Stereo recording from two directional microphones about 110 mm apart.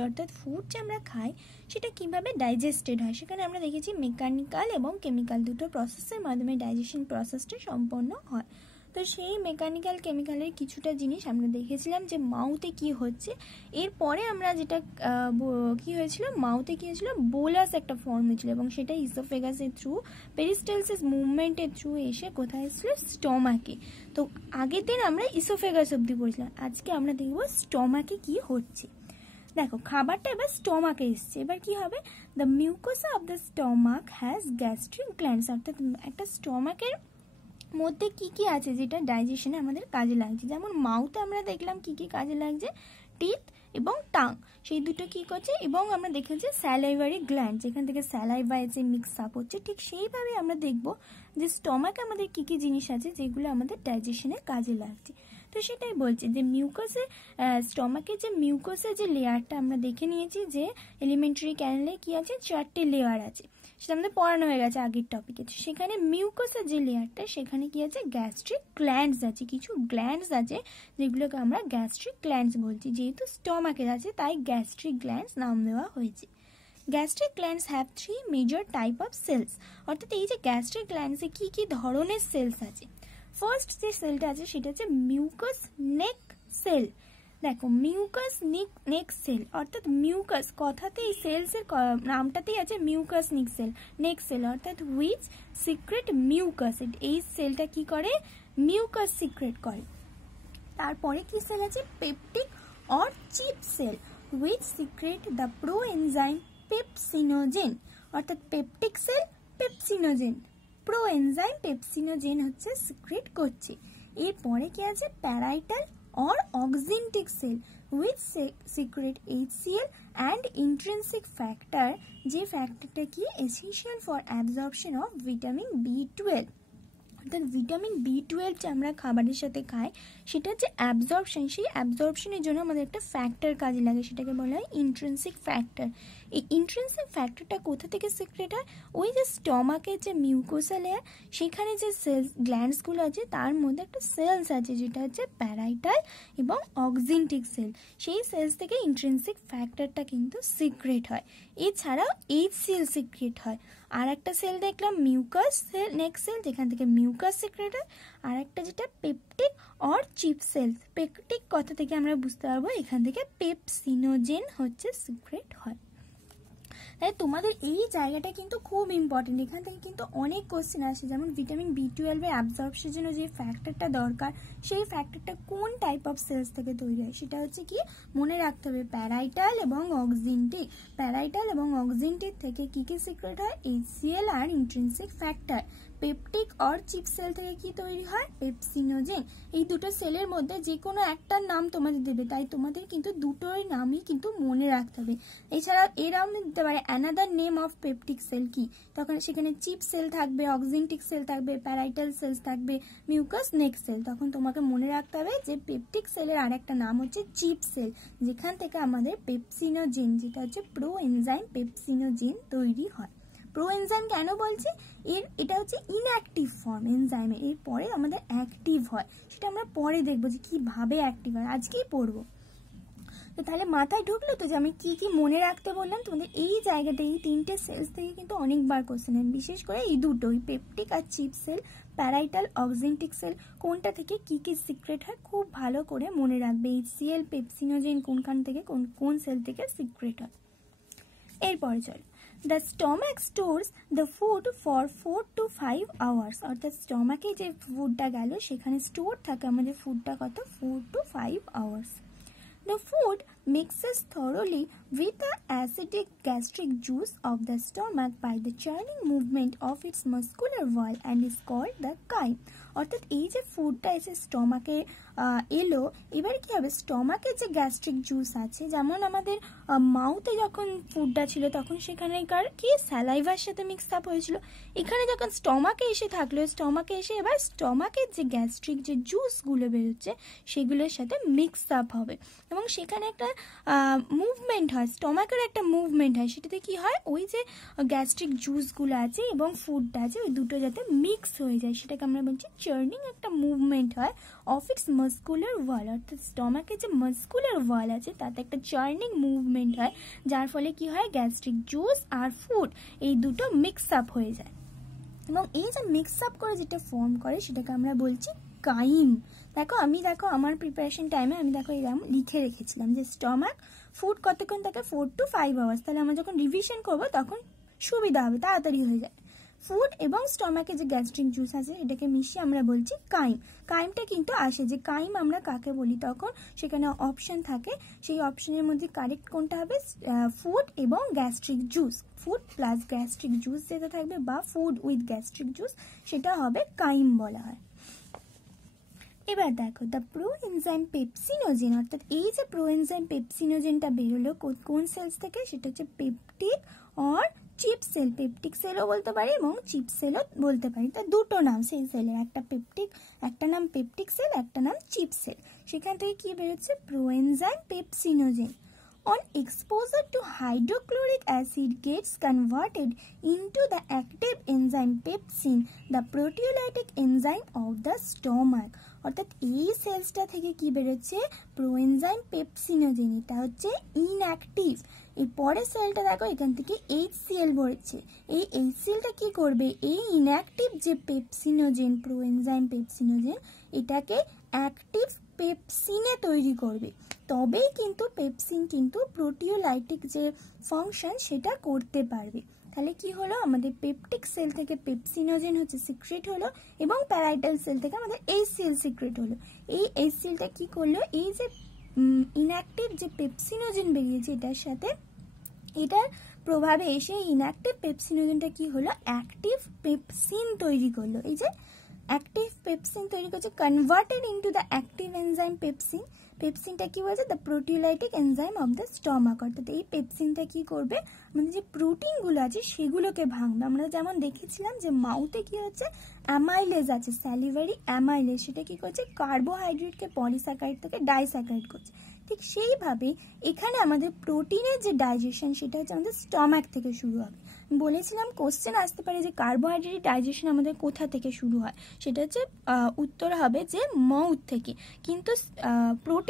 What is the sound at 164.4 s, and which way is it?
A woman's voice, centre (ahead or behind).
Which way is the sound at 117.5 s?
25° left (ahead or behind).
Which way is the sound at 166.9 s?
10° left (ahead or behind).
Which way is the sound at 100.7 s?
25° left (ahead or behind).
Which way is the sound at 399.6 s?
25° left (ahead or behind).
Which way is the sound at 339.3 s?
20° left (ahead or behind).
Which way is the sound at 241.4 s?
15° left (ahead or behind).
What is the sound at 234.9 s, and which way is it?
A woman's voice, 15° left (ahead or behind).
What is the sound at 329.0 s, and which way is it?
Speech, 25° left (ahead or behind).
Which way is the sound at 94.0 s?
15° left (ahead or behind).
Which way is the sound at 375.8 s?
30° left (ahead or behind).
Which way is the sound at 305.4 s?
25° left (ahead or behind).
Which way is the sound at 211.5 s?
25° left (ahead or behind).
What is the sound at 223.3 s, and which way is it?
A woman's voice, 25° left (ahead or behind).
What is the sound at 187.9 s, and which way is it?
A woman's voice, 30° left (ahead or behind).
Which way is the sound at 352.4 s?
30° left (ahead or behind).